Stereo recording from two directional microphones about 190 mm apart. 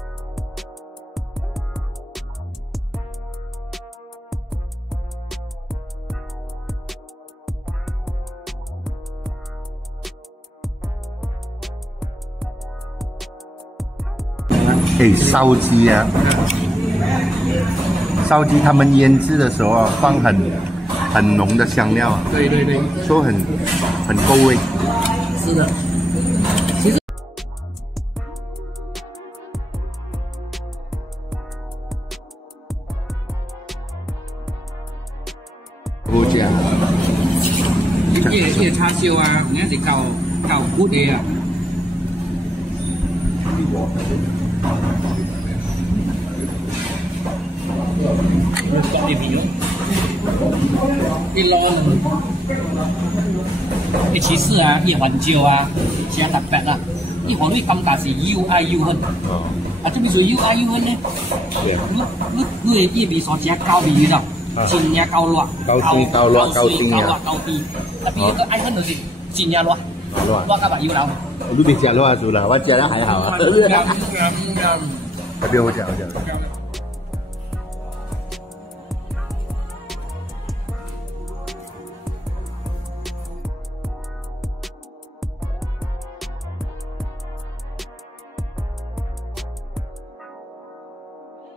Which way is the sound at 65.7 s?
35° left (ahead or behind).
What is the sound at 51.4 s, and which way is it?
A man's voice, 55° right (ahead or behind).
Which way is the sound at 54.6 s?
30° right (ahead or behind).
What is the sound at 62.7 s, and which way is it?
Speech, 35° right (ahead or behind).